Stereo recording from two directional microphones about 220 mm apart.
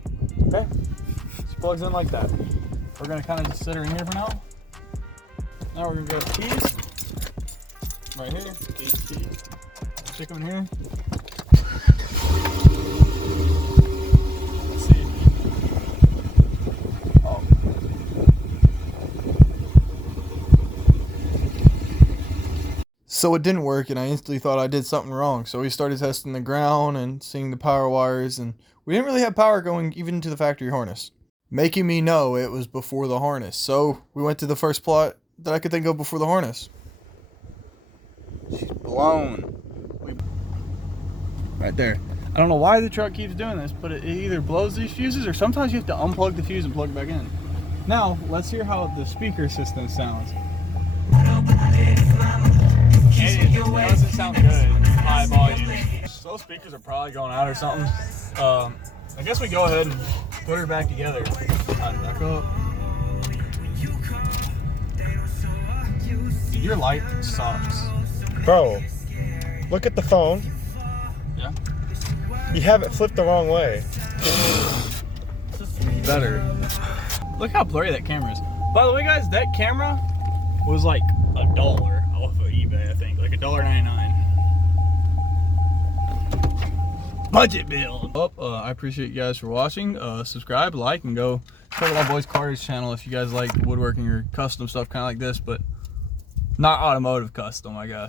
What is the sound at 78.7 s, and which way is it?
Speech, 55° left (ahead or behind).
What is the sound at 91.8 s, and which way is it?
A man's voice, 10° right (ahead or behind).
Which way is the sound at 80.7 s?
35° left (ahead or behind).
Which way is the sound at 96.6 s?
10° left (ahead or behind).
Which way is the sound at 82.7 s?
40° left (ahead or behind).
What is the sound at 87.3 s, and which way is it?
A man's voice, 10° left (ahead or behind).